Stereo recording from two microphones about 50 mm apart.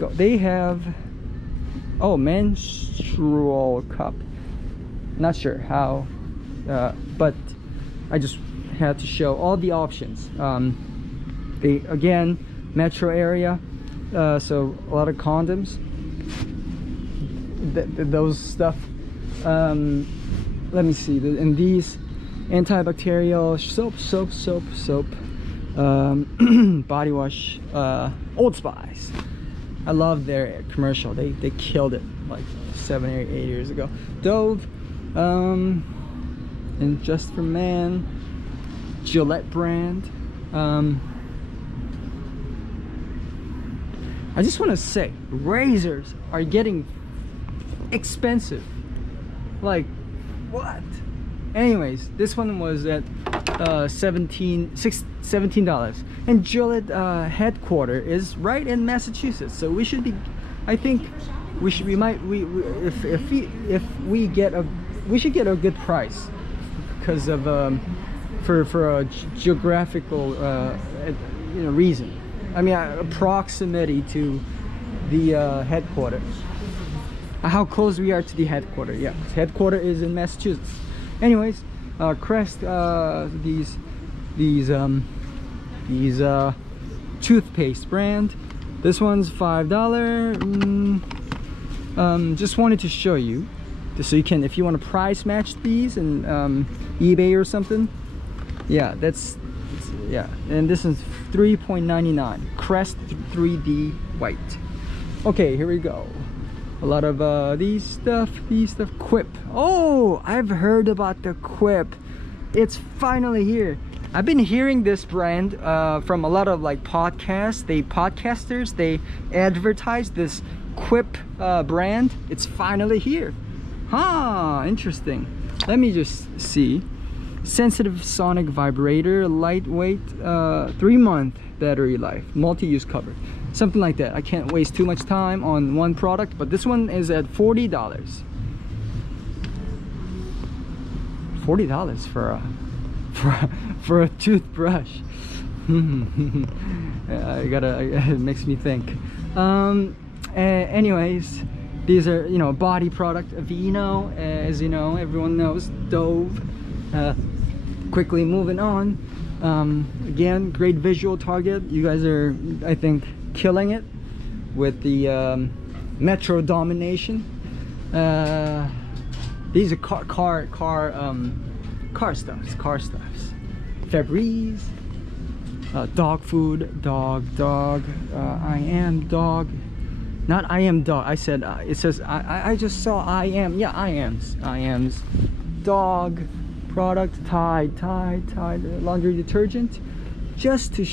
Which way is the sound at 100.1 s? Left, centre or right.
Right.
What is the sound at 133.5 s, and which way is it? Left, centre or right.
Speech, right.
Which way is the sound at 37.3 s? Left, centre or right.
Right.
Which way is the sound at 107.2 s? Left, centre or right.
Right.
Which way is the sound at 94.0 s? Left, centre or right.
Right.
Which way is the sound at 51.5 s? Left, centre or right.
Right.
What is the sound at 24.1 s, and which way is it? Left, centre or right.
Speech, centre.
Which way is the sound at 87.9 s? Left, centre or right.
Right.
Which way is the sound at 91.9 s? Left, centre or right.
Right.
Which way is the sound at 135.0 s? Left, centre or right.
Right.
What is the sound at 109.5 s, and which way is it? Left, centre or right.
Speech, right.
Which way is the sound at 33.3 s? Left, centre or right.
Right.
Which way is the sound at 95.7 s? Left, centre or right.
Right.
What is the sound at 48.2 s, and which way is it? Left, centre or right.
Speech, right.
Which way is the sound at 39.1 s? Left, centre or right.
Right.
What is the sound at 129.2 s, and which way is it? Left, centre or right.
Speech, right.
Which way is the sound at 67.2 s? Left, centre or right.
Right.